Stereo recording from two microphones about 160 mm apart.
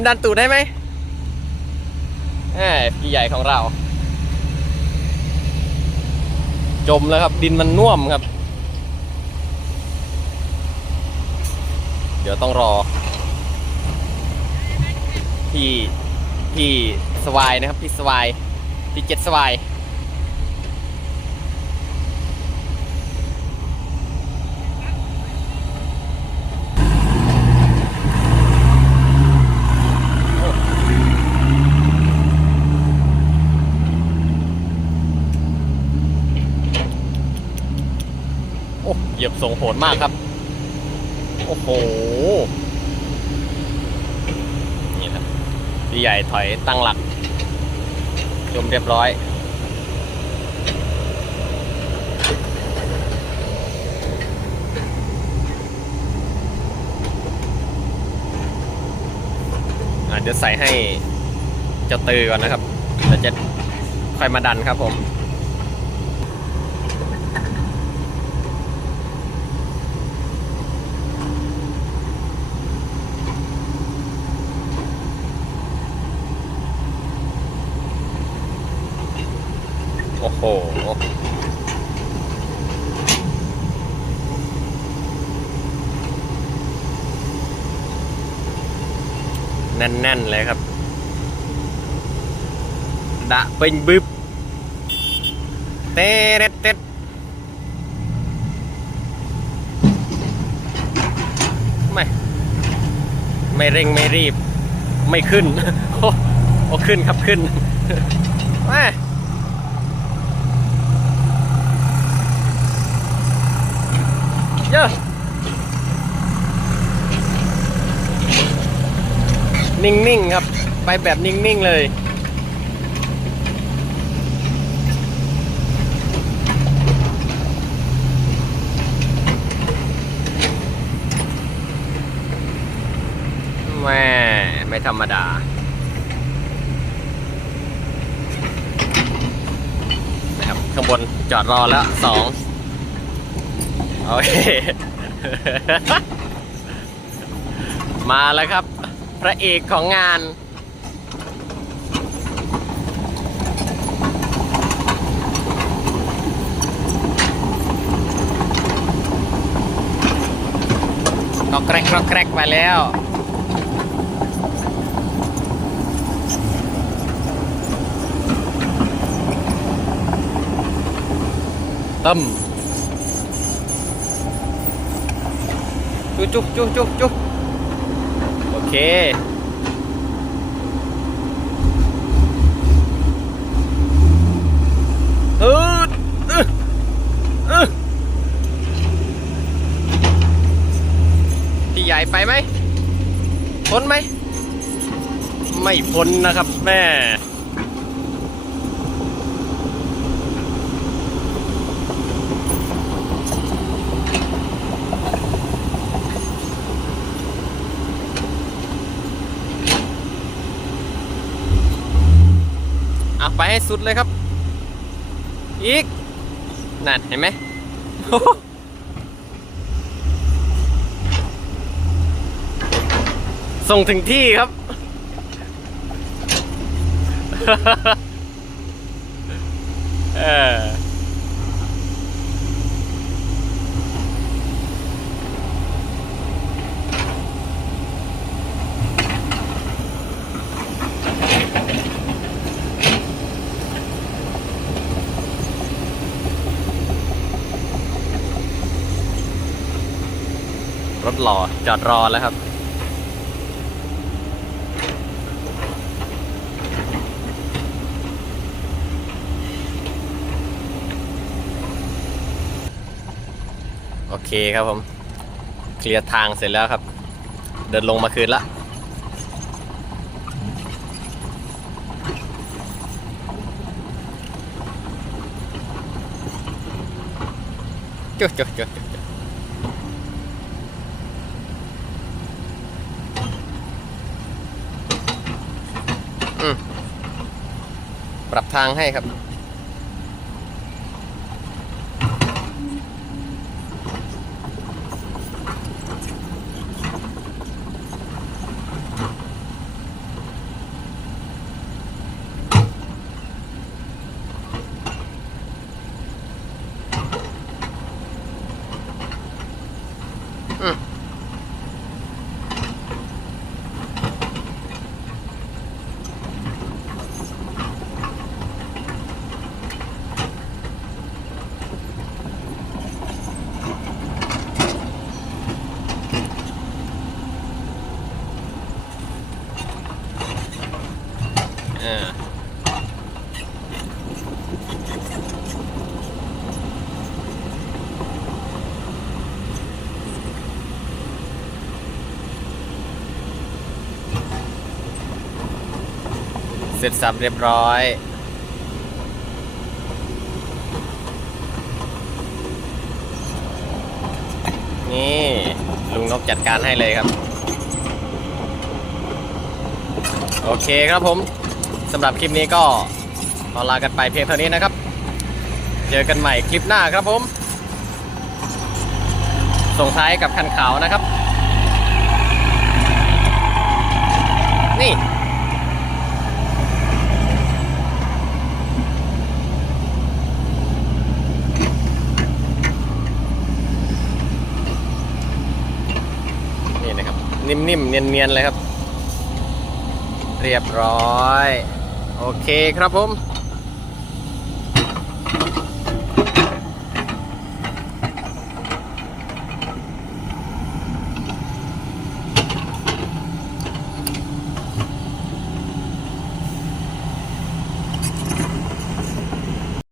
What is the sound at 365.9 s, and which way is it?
Speech, 5° left (ahead or behind).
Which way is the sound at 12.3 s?
5° left (ahead or behind).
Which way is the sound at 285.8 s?
5° left (ahead or behind).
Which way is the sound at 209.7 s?
70° left (ahead or behind).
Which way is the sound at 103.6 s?
10° left (ahead or behind).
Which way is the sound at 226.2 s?
70° left (ahead or behind).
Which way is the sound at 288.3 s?
Centre (ahead or behind).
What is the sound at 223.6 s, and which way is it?
Speech, 10° left (ahead or behind).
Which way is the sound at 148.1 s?
5° left (ahead or behind).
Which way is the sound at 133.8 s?
5° left (ahead or behind).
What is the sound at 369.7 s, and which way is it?
Speech, 5° left (ahead or behind).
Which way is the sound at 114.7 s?
10° left (ahead or behind).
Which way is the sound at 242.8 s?
70° left (ahead or behind).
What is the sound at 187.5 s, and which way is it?
Vehicle, 10° left (ahead or behind).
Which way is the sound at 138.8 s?
50° left (ahead or behind).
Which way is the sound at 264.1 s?
Centre (ahead or behind).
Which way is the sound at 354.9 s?
5° left (ahead or behind).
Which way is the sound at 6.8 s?
5° left (ahead or behind).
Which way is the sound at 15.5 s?
10° left (ahead or behind).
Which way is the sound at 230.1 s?
5° left (ahead or behind).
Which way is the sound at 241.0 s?
65° left (ahead or behind).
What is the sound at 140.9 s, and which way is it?
Speech, 10° left (ahead or behind).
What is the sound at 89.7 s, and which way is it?
Vehicle, 10° left (ahead or behind).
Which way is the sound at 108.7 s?
10° left (ahead or behind).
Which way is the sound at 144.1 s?
10° left (ahead or behind).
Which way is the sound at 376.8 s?
5° left (ahead or behind).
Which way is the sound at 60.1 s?
15° left (ahead or behind).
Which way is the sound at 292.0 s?
10° left (ahead or behind).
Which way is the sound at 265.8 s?
Centre (ahead or behind).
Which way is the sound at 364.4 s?
5° left (ahead or behind).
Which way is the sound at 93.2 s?
10° left (ahead or behind).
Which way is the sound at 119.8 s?
10° left (ahead or behind).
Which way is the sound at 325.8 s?
20° left (ahead or behind).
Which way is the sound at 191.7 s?
15° left (ahead or behind).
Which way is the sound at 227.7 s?
5° left (ahead or behind).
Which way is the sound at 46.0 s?
5° left (ahead or behind).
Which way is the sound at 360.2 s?
5° left (ahead or behind).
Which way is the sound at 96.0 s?
10° left (ahead or behind).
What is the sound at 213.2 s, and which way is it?
Speech, centre (ahead or behind).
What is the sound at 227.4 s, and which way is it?
Speech, 5° left (ahead or behind).